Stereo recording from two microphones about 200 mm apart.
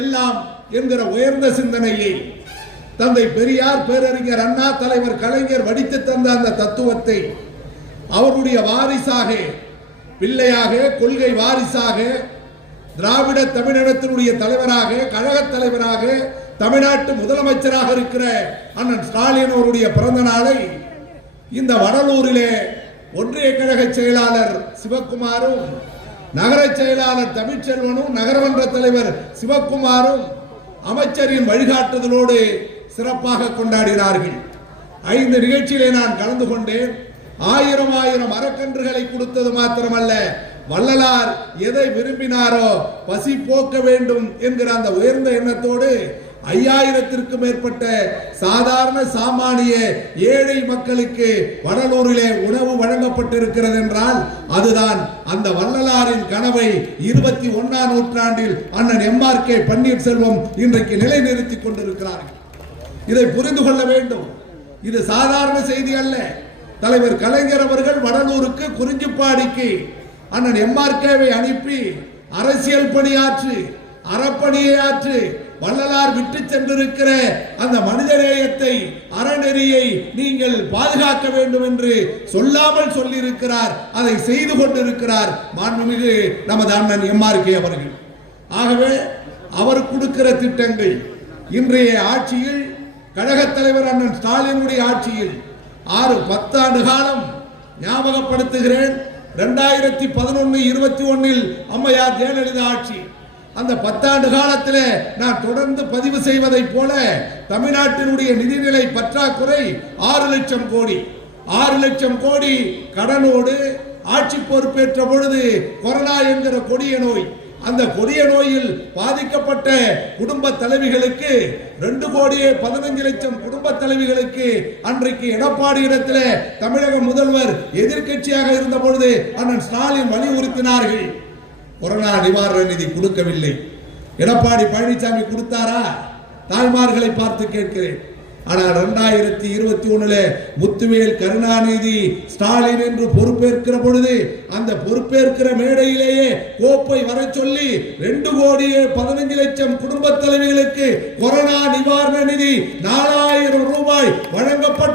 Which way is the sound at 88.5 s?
55° right (ahead or behind).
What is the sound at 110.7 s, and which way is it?
A man's voice, 55° right (ahead or behind).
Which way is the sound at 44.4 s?
55° right (ahead or behind).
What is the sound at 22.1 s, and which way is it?
A man's voice, 55° right (ahead or behind).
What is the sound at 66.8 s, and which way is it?
A man's voice, 55° right (ahead or behind).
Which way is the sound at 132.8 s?
55° right (ahead or behind).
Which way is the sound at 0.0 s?
55° right (ahead or behind).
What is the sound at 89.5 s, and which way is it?
A man's voice, 55° right (ahead or behind).